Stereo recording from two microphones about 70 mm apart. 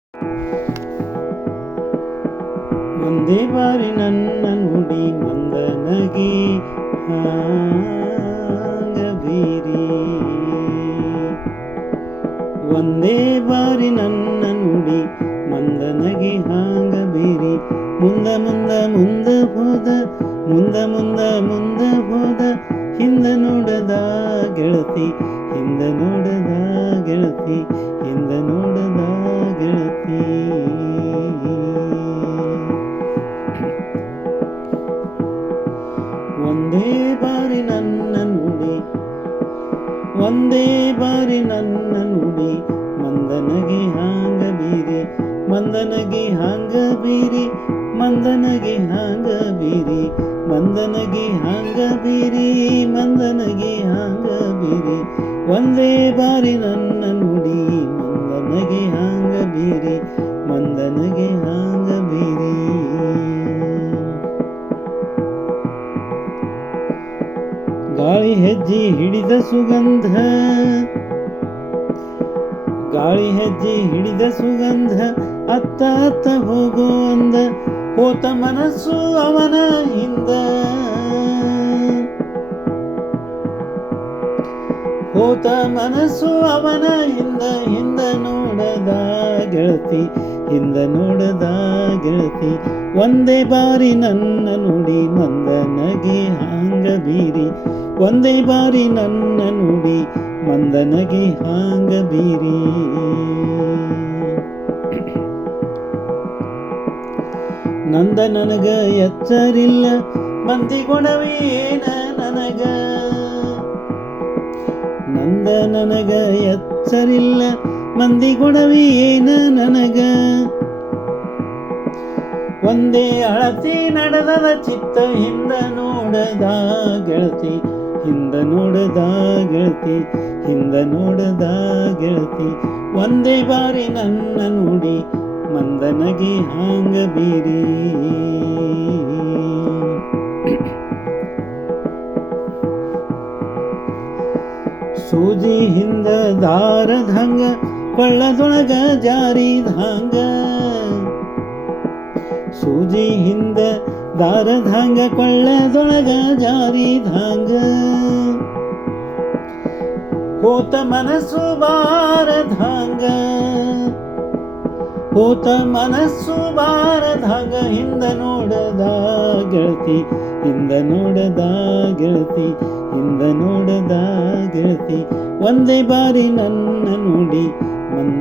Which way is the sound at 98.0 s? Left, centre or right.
Left.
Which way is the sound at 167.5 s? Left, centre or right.
Right.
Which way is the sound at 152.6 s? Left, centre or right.
Left.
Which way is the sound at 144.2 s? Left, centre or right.
Left.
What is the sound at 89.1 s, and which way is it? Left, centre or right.
Music, left.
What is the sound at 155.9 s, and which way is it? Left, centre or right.
Music, left.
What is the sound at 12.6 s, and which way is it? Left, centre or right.
Music, left.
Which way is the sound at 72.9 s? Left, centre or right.
Left.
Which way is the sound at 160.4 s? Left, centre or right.
Left.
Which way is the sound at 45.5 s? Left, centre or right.
Left.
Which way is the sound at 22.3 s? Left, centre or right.
Left.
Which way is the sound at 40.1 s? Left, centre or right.
Left.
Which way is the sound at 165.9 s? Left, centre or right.
Left.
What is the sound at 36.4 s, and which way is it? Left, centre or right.
Music, left.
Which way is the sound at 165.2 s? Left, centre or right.
Left.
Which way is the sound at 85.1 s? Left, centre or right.
Left.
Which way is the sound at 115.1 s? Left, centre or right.
Left.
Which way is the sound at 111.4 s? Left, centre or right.
Left.